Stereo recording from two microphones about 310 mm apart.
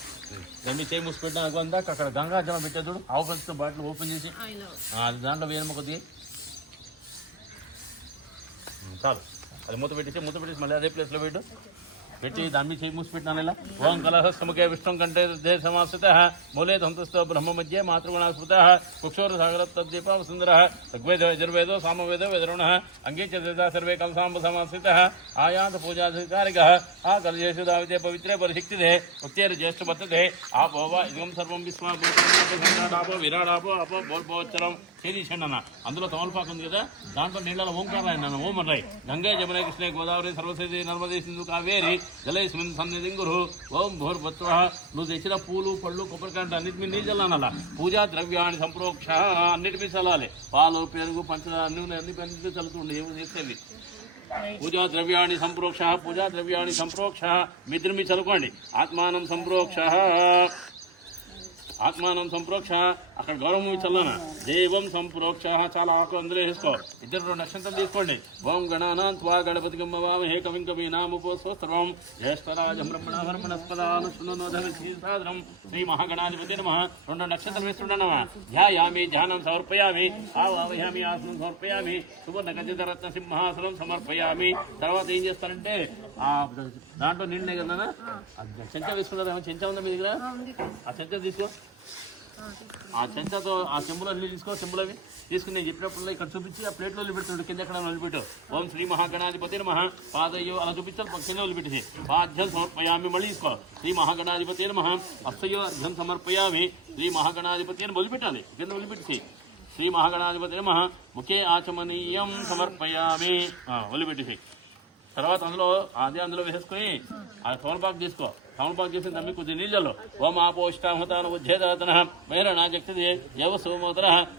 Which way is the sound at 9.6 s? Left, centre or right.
Right.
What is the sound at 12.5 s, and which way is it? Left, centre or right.
A man's voice, right.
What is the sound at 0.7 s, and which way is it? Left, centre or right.
Speech, centre.